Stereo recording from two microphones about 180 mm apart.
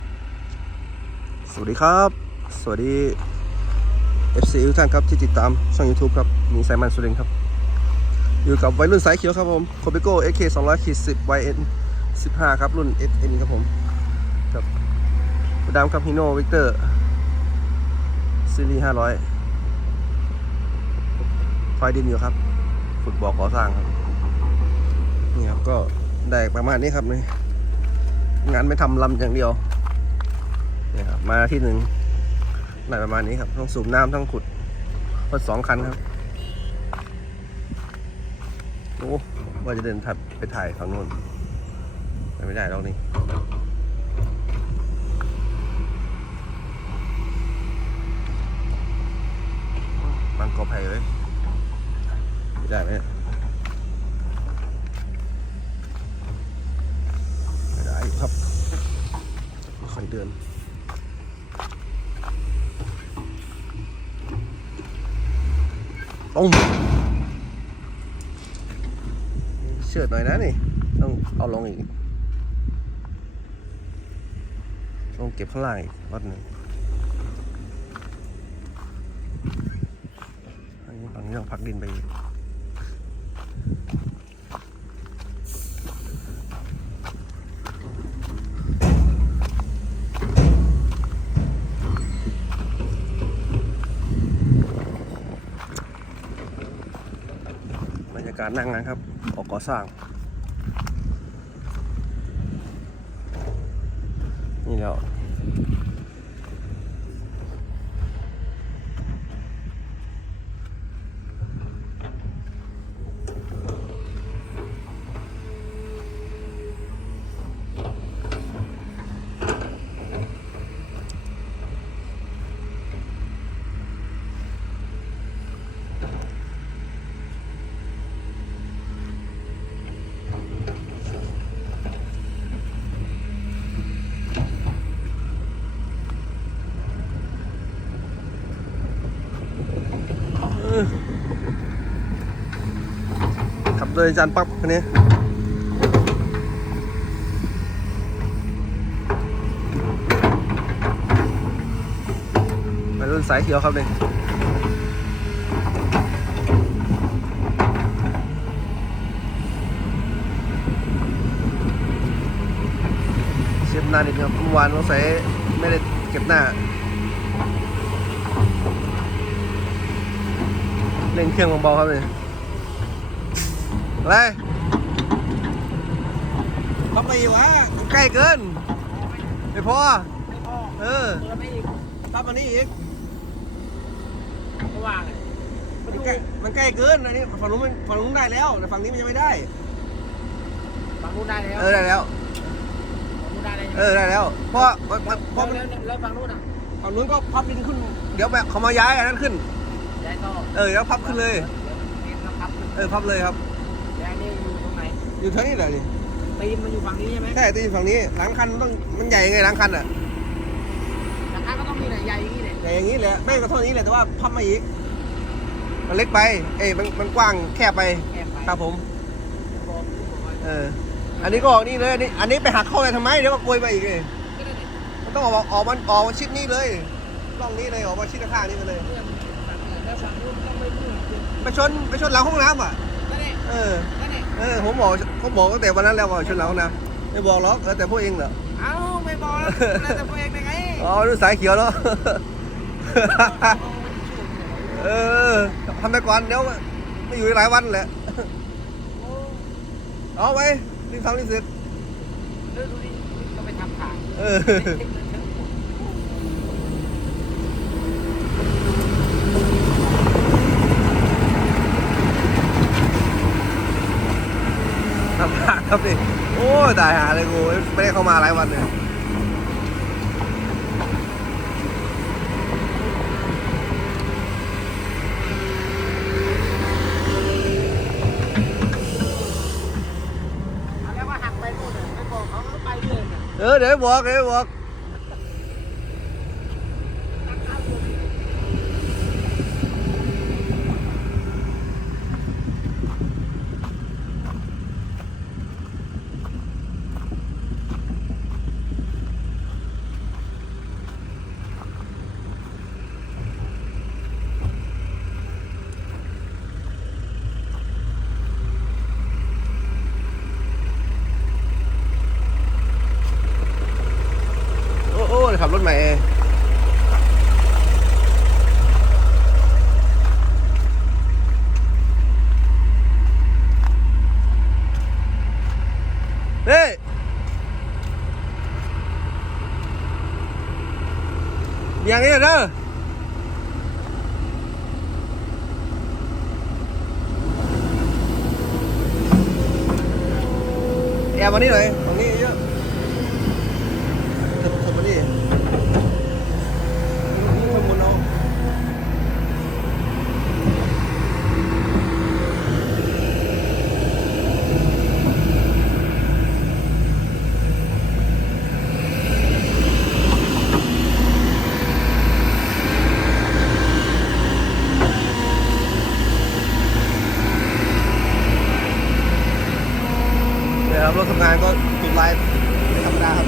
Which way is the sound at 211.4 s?
Centre (ahead or behind).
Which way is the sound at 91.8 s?
Centre (ahead or behind).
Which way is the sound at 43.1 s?
5° right (ahead or behind).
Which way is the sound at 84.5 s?
Centre (ahead or behind).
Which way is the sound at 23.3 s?
10° right (ahead or behind).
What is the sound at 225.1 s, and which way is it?
Speech, 15° right (ahead or behind).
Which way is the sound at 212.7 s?
90° right.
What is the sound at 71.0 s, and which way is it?
Speech, 20° right (ahead or behind).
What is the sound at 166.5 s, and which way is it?
Vehicle, centre (ahead or behind).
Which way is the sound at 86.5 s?
Centre (ahead or behind).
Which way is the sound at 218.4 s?
10° right (ahead or behind).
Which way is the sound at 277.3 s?
40° right (ahead or behind).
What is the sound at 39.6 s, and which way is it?
Speech, 15° right (ahead or behind).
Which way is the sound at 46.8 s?
Centre (ahead or behind).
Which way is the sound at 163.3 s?
Centre (ahead or behind).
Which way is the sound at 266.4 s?
10° right (ahead or behind).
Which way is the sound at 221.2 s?
5° right (ahead or behind).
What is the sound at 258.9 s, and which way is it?
Vehicle, 25° left (ahead or behind).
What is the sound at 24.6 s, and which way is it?
Vehicle, centre (ahead or behind).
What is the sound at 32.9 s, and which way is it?
Speech, 10° right (ahead or behind).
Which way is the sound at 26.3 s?
20° right (ahead or behind).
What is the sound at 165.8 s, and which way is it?
Speech, centre (ahead or behind).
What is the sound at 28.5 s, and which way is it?
Speech, 20° right (ahead or behind).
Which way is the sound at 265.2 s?
5° right (ahead or behind).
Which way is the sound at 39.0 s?
5° right (ahead or behind).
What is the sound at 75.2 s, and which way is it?
Speech, 15° right (ahead or behind).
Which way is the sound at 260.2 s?
15° left (ahead or behind).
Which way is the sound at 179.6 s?
20° right (ahead or behind).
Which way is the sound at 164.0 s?
Centre (ahead or behind).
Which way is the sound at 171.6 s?
15° right (ahead or behind).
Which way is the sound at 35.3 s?
5° right (ahead or behind).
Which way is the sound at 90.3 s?
35° left (ahead or behind).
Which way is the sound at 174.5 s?
Centre (ahead or behind).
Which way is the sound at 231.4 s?
10° right (ahead or behind).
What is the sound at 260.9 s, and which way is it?
Vehicle, centre (ahead or behind).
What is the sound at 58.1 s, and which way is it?
Vehicle, 35° left (ahead or behind).